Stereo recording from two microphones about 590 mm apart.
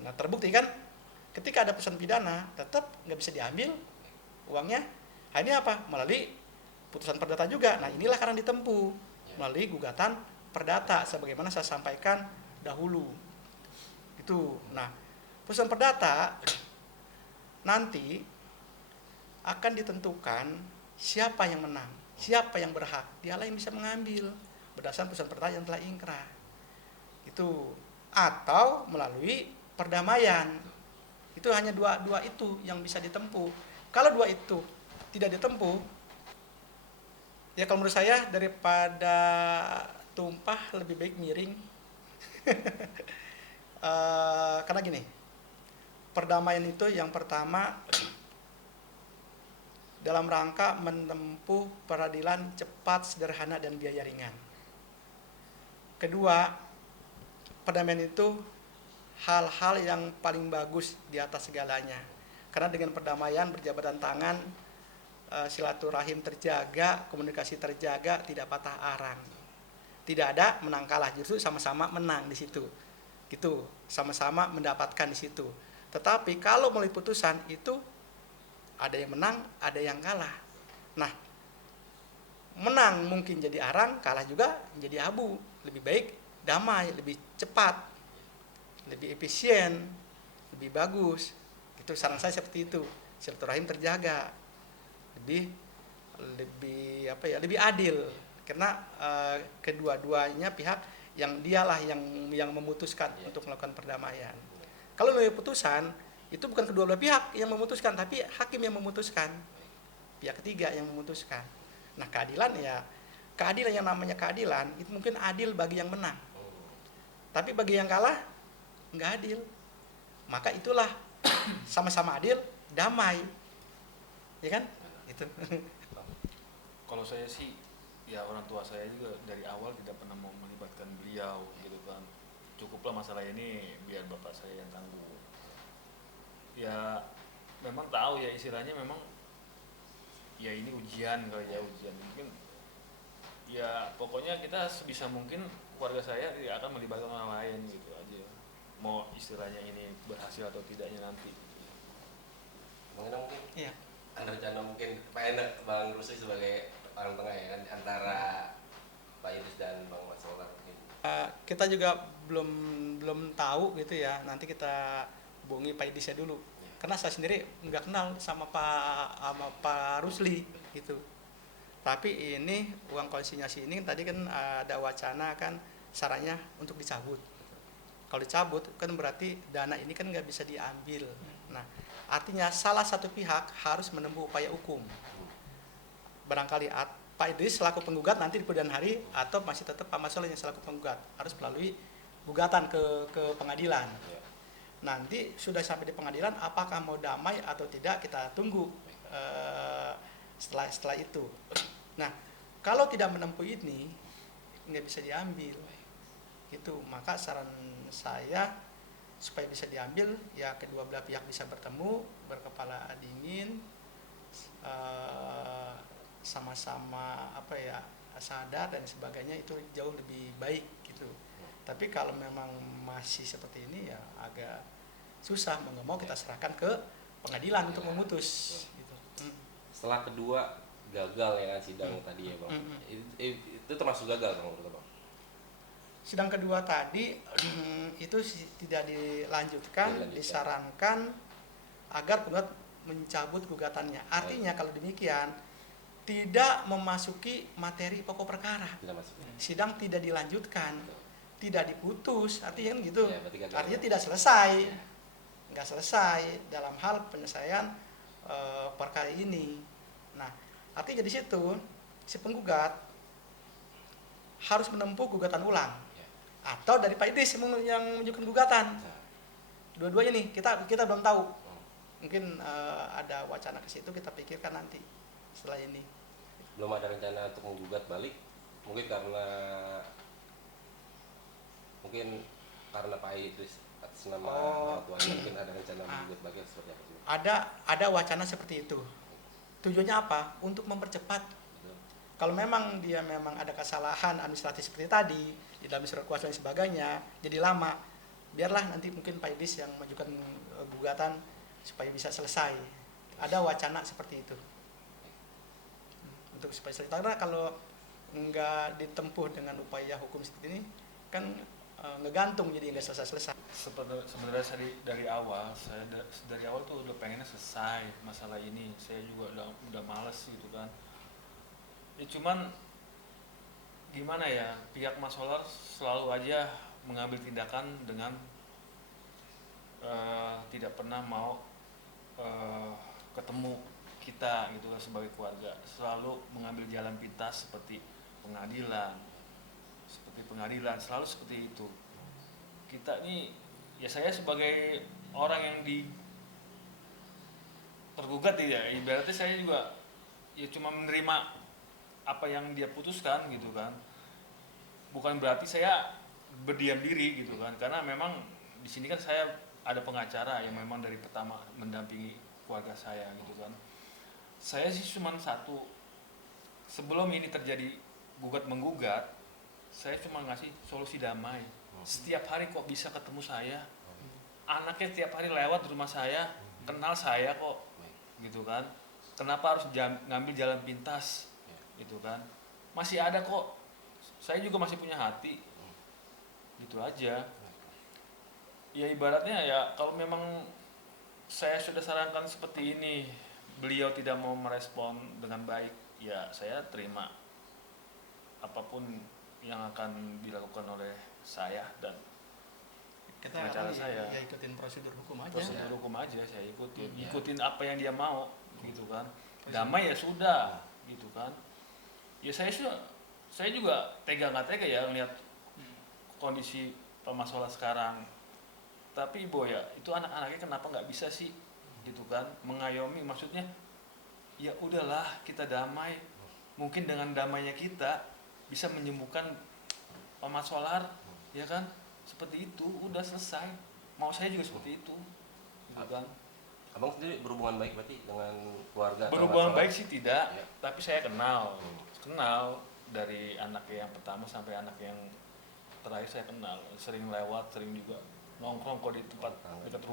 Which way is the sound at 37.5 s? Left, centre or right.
Left.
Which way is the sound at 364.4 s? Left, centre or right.
Left.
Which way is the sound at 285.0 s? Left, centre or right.
Left.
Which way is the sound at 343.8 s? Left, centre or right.
Left.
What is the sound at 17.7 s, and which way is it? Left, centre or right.
A man's voice, left.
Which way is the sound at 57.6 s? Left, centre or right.
Left.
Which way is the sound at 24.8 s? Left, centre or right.
Left.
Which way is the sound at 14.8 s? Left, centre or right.
Left.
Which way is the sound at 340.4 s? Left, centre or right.
Left.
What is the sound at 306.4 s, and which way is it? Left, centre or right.
A man's voice, left.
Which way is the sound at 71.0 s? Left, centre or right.
Left.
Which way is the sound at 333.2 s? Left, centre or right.
Left.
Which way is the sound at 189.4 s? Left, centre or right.
Left.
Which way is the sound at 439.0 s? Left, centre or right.
Left.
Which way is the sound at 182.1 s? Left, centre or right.
Left.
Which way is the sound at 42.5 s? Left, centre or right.
Left.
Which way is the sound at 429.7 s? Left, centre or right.
Left.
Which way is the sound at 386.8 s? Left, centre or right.
Left.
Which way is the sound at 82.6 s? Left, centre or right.
Left.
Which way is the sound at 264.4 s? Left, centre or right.
Left.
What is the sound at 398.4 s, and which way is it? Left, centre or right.
A man's voice, left.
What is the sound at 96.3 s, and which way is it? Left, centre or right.
Speech, left.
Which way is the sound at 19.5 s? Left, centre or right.
Left.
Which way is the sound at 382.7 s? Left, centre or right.
Left.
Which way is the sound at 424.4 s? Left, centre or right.
Left.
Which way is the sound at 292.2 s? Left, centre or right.
Left.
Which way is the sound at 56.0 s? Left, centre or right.
Left.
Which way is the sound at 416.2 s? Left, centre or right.
Left.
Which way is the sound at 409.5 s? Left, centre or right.
Left.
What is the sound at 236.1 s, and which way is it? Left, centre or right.
Speech, left.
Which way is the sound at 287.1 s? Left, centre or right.
Left.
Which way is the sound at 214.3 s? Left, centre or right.
Left.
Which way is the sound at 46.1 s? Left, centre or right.
Left.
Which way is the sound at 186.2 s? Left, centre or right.
Left.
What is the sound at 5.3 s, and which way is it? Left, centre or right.
A man's voice, left.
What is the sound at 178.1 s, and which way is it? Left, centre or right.
A man's voice, left.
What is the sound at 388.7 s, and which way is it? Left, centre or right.
A man's voice, left.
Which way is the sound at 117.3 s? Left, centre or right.
Left.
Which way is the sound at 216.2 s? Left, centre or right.
Left.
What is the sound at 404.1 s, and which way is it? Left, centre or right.
Speech, left.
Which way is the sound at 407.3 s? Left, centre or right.
Left.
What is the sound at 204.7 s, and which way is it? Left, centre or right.
A man's voice, left.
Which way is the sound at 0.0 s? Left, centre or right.
Left.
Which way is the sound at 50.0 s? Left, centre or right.
Left.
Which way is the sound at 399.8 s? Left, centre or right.
Left.